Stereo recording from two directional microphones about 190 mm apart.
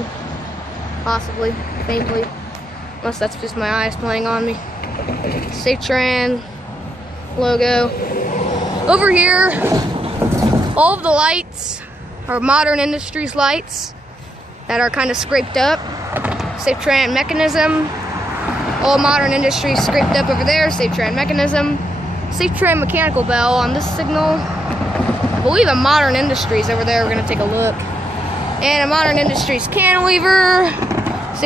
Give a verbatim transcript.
Possibly, faintly. Unless that's just my eyes playing on me. Citroen logo. Over here, all of the lights are Modern Industries lights that are kind of scraped up. Citroen mechanism. All Modern Industries scraped up over there. Citroen mechanism. Citroen mechanical bell on this signal. I believe a Modern Industries over there. We're going to take a look. And a Modern Industries cantilever.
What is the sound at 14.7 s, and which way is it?
Speech, 5° right (ahead or behind).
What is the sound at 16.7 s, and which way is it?
Speech, centre (ahead or behind).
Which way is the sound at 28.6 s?
Centre (ahead or behind).